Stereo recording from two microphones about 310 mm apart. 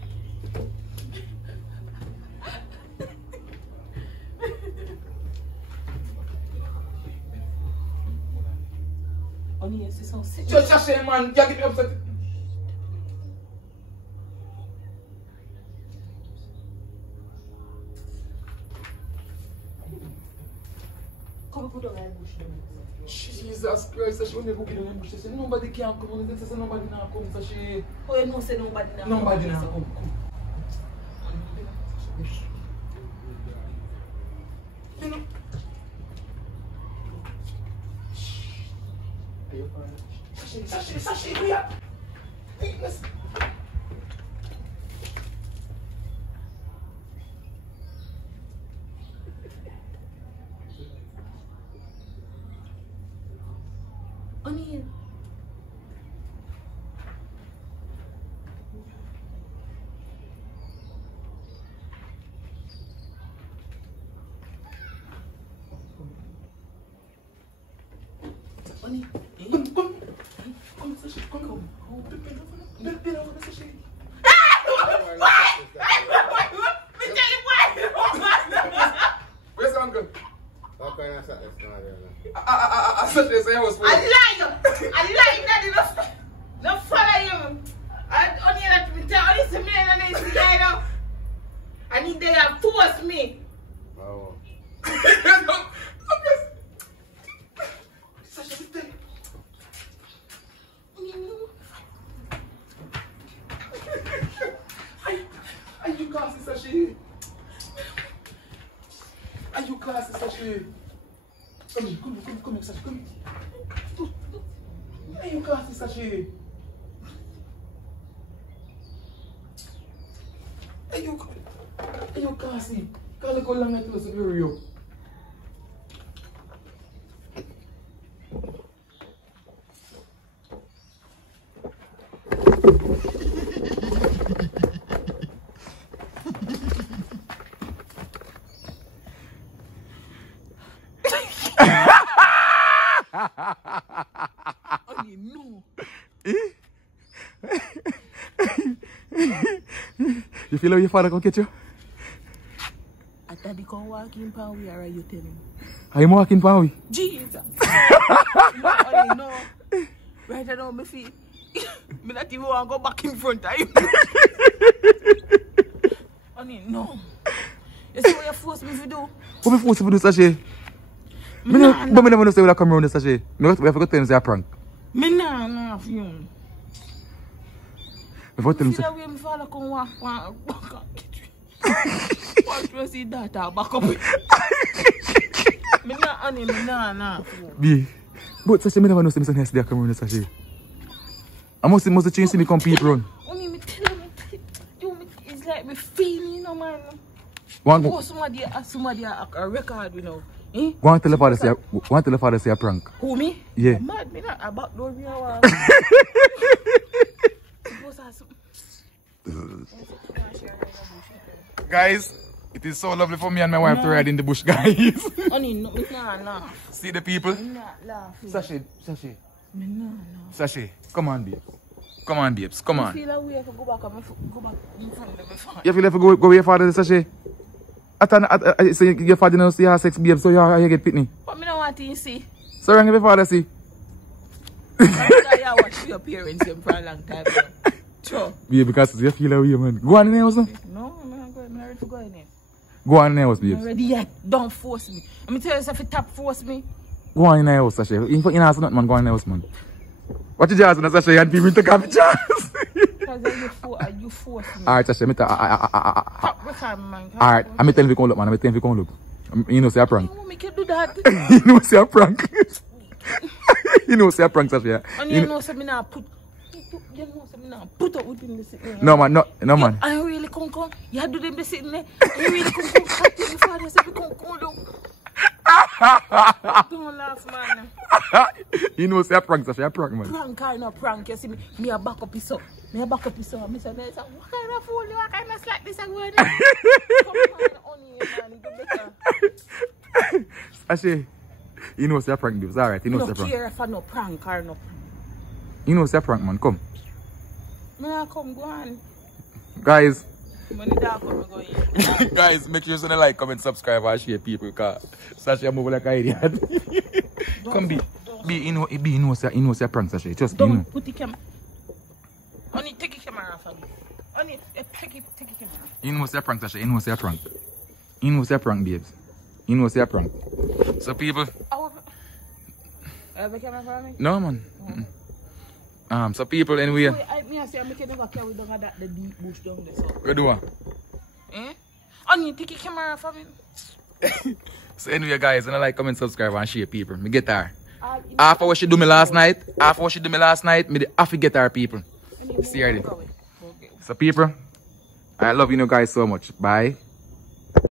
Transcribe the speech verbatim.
On y est, c'est censé. Tu cherches un man qui a quitté l'obstacle. Comment vous devez la bouche? Jesus Christ, je ne sais pas de bouche. C'est nobody qui a communiqué, c'est nobody qui a communiqué. Oui, non, c'est nobody qui a communiqué. Nobody qui a communiqué. Sachez, sachez, sachez, regarde. On y est. On y est. Comme, comme, comme ça, comme, comme, on peut péter, on peut péter, on peut sécher. Where's the uncle? Okay, that's not it. Ah, ah, ah, ah, such as I was. I lie, I lie, that is not, not follow you. I only have to tell you some men and they say, I I need they have forced me. Oh. Are you classy, Sashi? Are you classy, Sashi? Come here, come here, come here, come here, Sashi, come here. Are you classy, Sashi? Are you, are you classy? Kala ko lang ito sa video. Oh no. You feel like your father come catch you? I thought he come walking power we are you telling me. Are you walking power? Jesus. No, no. Right now my feet. Me not even want to go back in front of him. Honey, no. You see what you force me to do? What you force me to do, Sashi? Me nah, nah. But I never know say we come around this, Sashi. No, we have to go tell him say a prank. Me nah, nah, you. Before me say. We me follow come walk back and get you. What you see that back up? Me not honey, me nah nah. B. But such me never know say me son yesterday come run such. I must must change see me come people run. Only me tell me you me it's like me feeling, you know man. One go somebody somebody a record we know. Eh? Go and tell the father say go and tell the father say a prank. Who me? Yeah. I'm mad me not about door me a Guys, it is so lovely for me and my wife no. to ride in the bush, guys. Honey, no, me nah laugh. See the people? Me nah laugh. Sashay, Sashay. Me nah laugh. Sashay, come on, babe. Come on, babes, come on. I feel like we have to go back and go back in front of my father. You feel like go go with your father, Sashay? At an, at, at, so your father knows you have sex, babe, so you, you get pitney. But me don't want to see. So wrong with your father, see? I watch your parents for a long time. Sure. Yeah, because you feel like we man. Go on in there, also? No, I'm not going. I'm ready to go in there. Go on in there, babes. I'm ready yet. Don't force me. Let me tell you, if you tap force me. Go on in there, Sashay. You ain't ask nothing, man. Go on in there, man. What you just want, Sashay, and people to come chance? Because you, for, you force me. Alright, Sashay, me tell you. Alright, I'm telling you if you come look, man. I'm telling you if you come look. You know, say a prank. No, me can't do that. You know, say a prank. You know, say a prank, Sashay. And you, you know, say me not put. You know, say me not put up with him the sitting there. No, man, no, no, man. I really come come. You do them the sitting there. You really come come. I tell you, father, say me come come look. Don't laugh, man. You know, say a prank, Sashay, a prank, man. Prank, kind of prank. You see me, me a back up his up. Me a back up his up. Me say, what kind of fool you? What kind of slack this? I'm going to come on, honey, man. You better. Sashay, you know, say a prank, dude. Alright, you know, say a prank. I don't care if I no prank or no prank. You know, say a prank, man. Come. No, come, go on. Guys. When the dog come, go in. Guys, make sure you send a like, comment, subscribe, and share people. Because Sashay move like an idiot. Come, be. Be, you know, be, you know, say, you know, say a prank, Sashay. Just, don't you know. Put the camera. Only take the camera off. Only take it, take the camera. You know, say a prank, Sashay. You know, say a prank. You know, say a prank, babes. You know, say a prank. So, people. Oh, have a camera for me? No, man. Oh. Mm -mm. Um, so people anyway. Wait, I me say I'm making go carry down that the deep bush down there. Where do I? Eh? And you take a camera for me. So anyway, guys, and I like, comment, subscribe, and share people. Me get her. Uh, After what she do me last night, after what she do me last night, me have to get her people. See her then. So people, I love you know guys so much. Bye.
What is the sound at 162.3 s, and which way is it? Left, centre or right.
Speech, centre.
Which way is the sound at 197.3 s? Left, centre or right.
Centre.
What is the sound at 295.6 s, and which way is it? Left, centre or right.
Speech, centre.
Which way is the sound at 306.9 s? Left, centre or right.
Left.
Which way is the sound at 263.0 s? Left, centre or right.
Centre.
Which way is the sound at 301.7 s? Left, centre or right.
Centre.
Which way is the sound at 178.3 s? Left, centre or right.
Centre.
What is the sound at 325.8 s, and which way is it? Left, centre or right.
A man's voice, centre.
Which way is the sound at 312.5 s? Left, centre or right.
Centre.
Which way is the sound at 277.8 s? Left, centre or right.
Centre.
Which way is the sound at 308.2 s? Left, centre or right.
Centre.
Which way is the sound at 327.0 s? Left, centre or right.
Centre.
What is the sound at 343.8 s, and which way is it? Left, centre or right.
A man's voice, centre.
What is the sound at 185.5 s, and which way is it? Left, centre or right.
Speech, centre.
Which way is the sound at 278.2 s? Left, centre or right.
Centre.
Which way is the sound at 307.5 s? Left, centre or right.
Left.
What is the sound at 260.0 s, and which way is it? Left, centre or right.
A man's voice, centre.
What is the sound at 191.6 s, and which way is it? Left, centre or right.
Cat, centre.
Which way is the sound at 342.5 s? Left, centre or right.
Left.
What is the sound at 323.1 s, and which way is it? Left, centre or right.
Speech, centre.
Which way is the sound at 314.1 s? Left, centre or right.
Right.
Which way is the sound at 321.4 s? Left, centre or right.
Centre.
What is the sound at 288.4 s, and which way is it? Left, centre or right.
Speech, centre.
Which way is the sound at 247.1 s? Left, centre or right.
Centre.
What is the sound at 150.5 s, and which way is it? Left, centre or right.
A man's voice, centre.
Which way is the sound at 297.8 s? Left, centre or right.
Centre.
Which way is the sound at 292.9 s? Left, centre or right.
Centre.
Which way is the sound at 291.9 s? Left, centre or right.
Centre.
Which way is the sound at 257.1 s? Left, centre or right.
Centre.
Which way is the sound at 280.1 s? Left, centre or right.
Centre.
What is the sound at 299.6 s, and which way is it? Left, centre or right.
Speech, centre.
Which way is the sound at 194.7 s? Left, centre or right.
Centre.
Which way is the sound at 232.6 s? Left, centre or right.
Centre.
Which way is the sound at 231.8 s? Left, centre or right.
Centre.